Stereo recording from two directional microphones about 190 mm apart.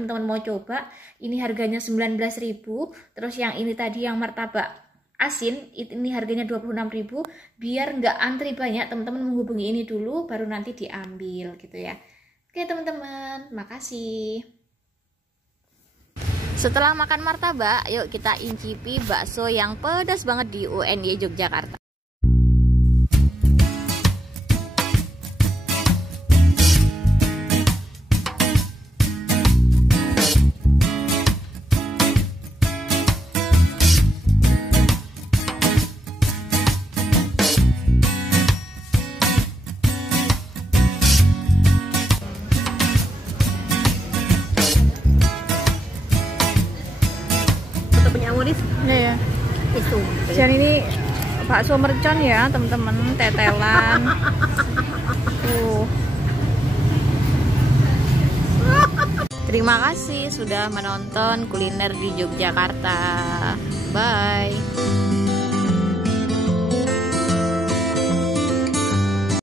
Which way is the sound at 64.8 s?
Centre (ahead or behind).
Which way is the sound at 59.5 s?
15° right (ahead or behind).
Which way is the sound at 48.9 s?
20° right (ahead or behind).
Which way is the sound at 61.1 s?
10° right (ahead or behind).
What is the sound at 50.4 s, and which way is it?
Speech, 15° right (ahead or behind).